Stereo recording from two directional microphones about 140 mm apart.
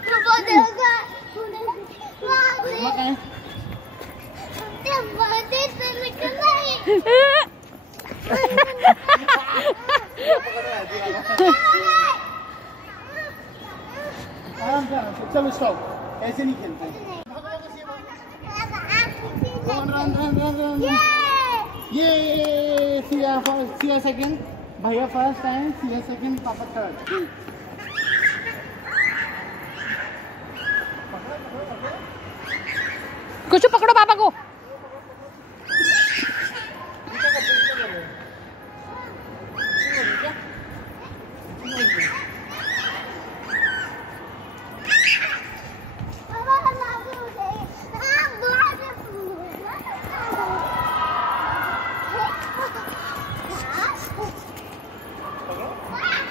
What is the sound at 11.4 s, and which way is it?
Children playing, 10° right (ahead or behind).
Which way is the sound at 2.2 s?
20° left (ahead or behind).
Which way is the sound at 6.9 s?
10° right (ahead or behind).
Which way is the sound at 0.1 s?
5° right (ahead or behind).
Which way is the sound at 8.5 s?
15° right (ahead or behind).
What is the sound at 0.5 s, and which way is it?
Children playing, 10° left (ahead or behind).